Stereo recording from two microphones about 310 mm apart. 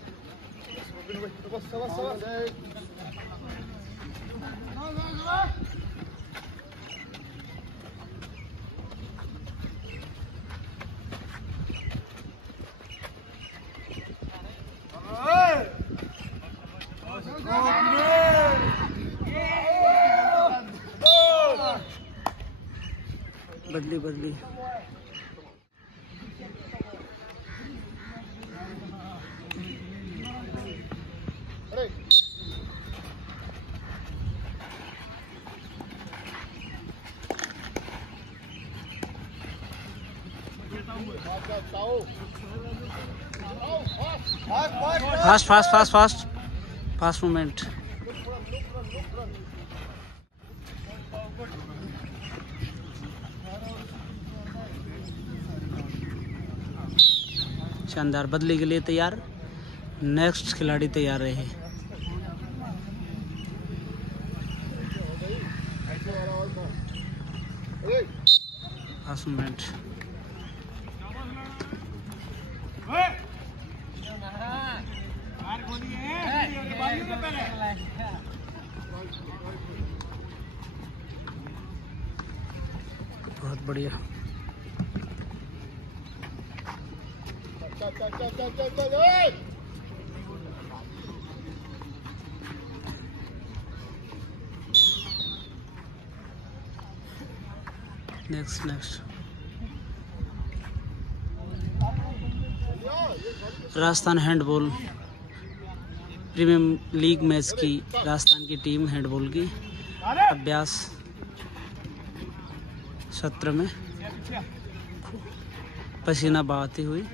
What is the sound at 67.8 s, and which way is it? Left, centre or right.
Vehicle, right.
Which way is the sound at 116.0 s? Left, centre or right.
Centre.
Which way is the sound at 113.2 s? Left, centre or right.
Centre.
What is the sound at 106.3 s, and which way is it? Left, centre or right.
Speech, centre.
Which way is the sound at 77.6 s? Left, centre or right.
Centre.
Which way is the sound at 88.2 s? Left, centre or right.
Right.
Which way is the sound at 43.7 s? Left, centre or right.
Right.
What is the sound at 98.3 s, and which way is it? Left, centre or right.
Speech, centre.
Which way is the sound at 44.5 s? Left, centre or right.
Centre.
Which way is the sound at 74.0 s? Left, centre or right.
Centre.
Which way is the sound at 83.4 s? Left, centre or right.
Centre.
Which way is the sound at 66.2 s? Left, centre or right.
Right.